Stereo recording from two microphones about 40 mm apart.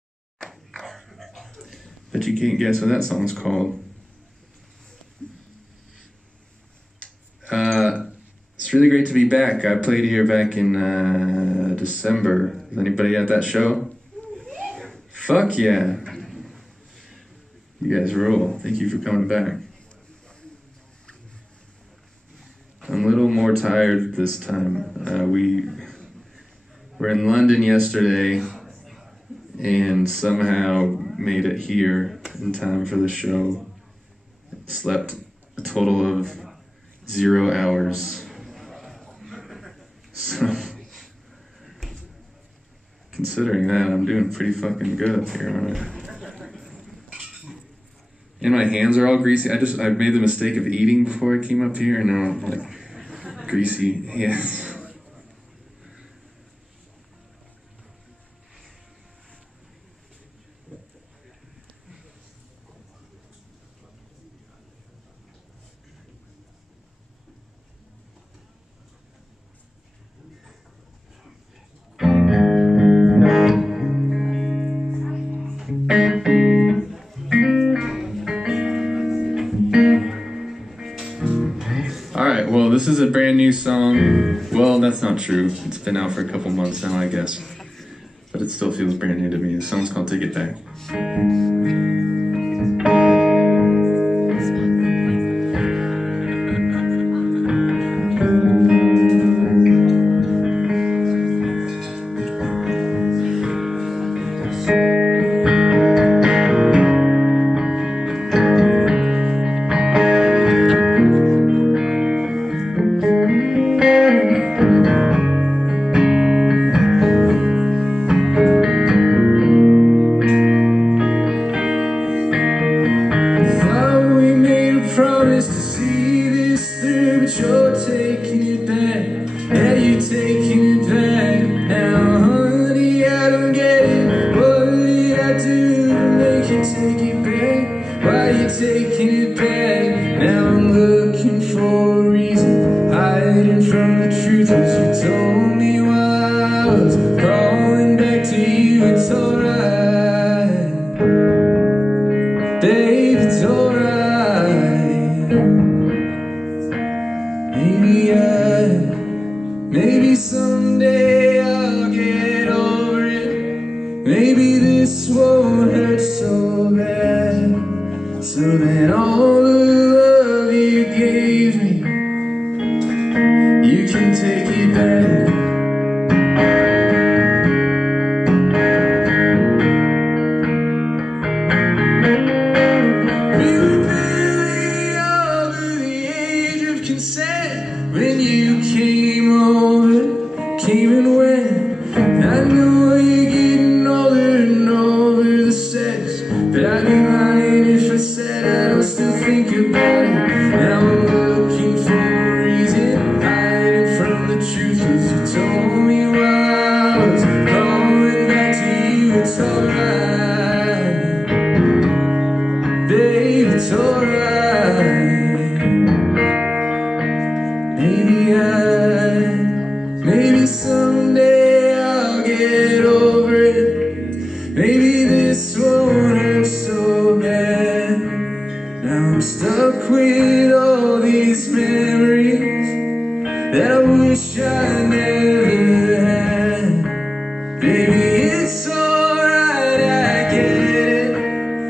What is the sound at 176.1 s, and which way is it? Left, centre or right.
Music, centre.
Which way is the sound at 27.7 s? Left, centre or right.
Centre.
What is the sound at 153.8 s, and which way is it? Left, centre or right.
Music, centre.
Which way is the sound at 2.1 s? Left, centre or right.
Centre.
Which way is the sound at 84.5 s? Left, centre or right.
Centre.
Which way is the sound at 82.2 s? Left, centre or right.
Centre.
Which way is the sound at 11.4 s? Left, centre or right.
Centre.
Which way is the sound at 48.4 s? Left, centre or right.
Centre.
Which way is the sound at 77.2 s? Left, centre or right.
Centre.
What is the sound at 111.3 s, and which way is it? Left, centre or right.
Music, right.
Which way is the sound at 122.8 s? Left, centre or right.
Centre.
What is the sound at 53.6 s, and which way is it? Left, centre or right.
Speech, right.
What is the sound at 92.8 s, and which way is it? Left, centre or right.
Music, right.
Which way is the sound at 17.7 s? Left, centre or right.
Centre.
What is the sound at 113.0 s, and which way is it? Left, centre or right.
Music, centre.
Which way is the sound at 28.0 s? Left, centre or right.
Centre.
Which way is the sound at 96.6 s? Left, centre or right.
Centre.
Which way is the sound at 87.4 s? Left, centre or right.
Centre.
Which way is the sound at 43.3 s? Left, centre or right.
Centre.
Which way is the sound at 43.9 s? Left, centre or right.
Centre.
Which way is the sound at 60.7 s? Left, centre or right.
Right.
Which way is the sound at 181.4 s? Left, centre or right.
Centre.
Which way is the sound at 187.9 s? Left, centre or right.
Centre.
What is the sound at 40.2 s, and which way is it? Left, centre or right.
Speech, centre.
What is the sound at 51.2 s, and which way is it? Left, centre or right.
Speech, centre.